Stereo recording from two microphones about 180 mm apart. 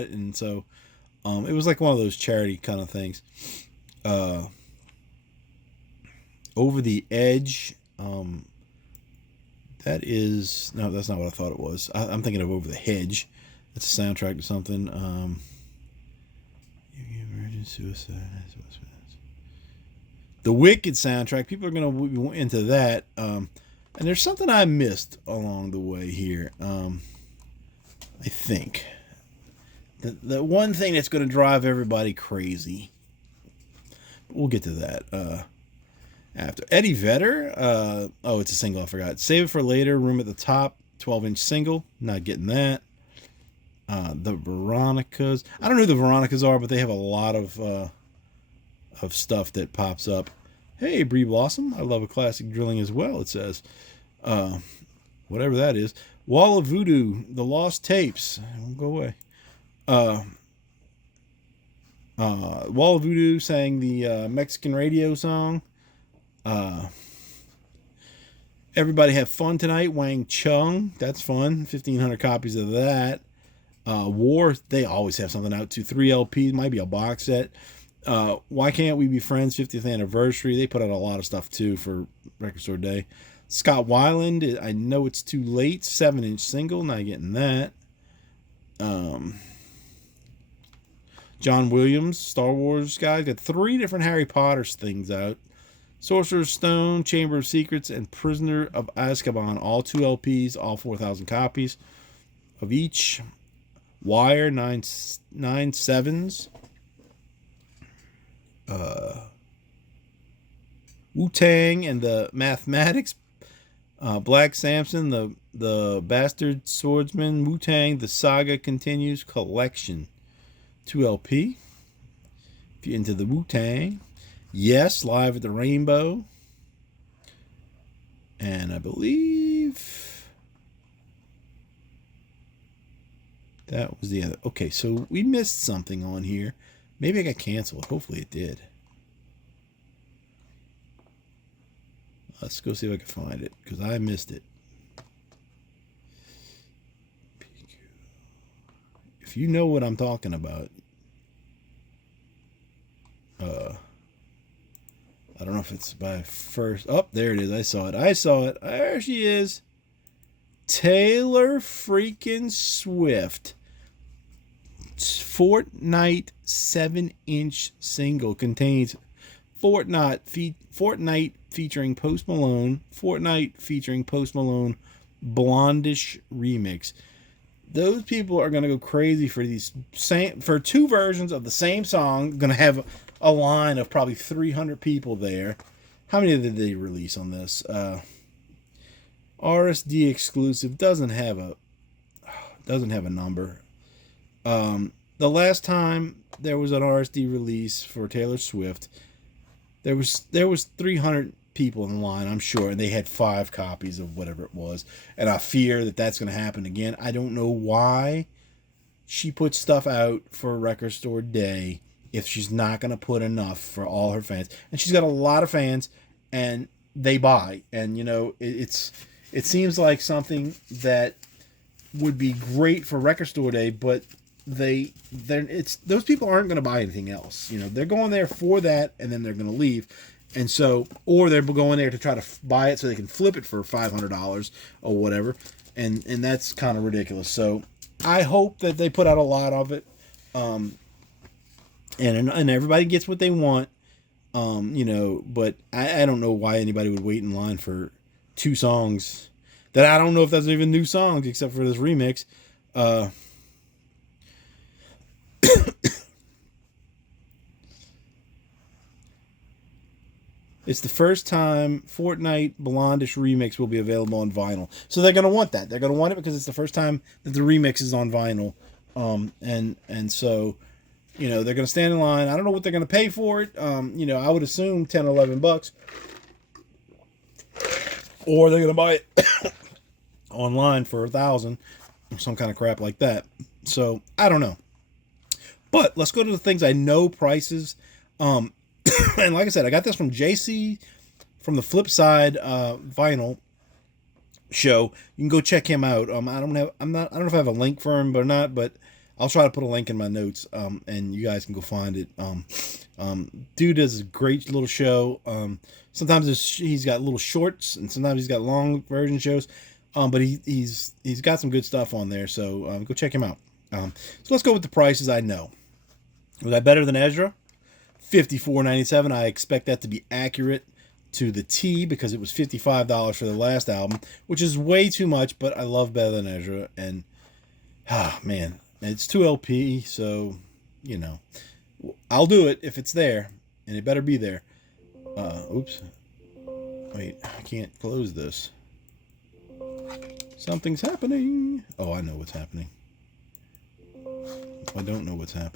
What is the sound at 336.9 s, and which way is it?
Speech, 50° left (ahead or behind).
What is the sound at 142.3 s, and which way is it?
Speech, 50° left (ahead or behind).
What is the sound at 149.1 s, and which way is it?
Speech, 50° left (ahead or behind).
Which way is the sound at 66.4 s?
50° left (ahead or behind).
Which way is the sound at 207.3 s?
50° left (ahead or behind).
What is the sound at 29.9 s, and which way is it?
Speech, 55° left (ahead or behind).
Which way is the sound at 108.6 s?
50° left (ahead or behind).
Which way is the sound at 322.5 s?
45° left (ahead or behind).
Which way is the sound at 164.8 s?
55° left (ahead or behind).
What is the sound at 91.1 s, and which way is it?
Speech, 50° left (ahead or behind).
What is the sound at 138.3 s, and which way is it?
Speech, 50° left (ahead or behind).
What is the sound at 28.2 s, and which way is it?
Speech, 40° left (ahead or behind).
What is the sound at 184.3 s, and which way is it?
A man's voice, 50° left (ahead or behind).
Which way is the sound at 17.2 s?
45° left (ahead or behind).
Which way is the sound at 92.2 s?
50° left (ahead or behind).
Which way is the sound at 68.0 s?
50° left (ahead or behind).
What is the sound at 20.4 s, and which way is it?
Speech, 45° left (ahead or behind).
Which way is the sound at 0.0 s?
50° left (ahead or behind).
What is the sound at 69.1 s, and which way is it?
Speech, 50° left (ahead or behind).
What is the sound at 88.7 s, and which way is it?
Speech, 50° left (ahead or behind).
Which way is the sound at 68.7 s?
50° left (ahead or behind).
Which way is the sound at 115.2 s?
50° left (ahead or behind).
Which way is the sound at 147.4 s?
50° left (ahead or behind).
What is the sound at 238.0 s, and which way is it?
Speech, 45° left (ahead or behind).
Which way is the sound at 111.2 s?
50° left (ahead or behind).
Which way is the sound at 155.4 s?
45° left (ahead or behind).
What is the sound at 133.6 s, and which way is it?
Speech, 50° left (ahead or behind).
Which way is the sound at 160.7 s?
55° left (ahead or behind).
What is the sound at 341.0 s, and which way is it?
Speech, 55° left (ahead or behind).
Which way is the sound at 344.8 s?
50° left (ahead or behind).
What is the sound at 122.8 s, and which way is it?
Speech, 50° left (ahead or behind).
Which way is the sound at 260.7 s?
50° left (ahead or behind).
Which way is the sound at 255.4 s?
50° left (ahead or behind).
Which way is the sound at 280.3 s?
40° left (ahead or behind).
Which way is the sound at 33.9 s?
45° left (ahead or behind).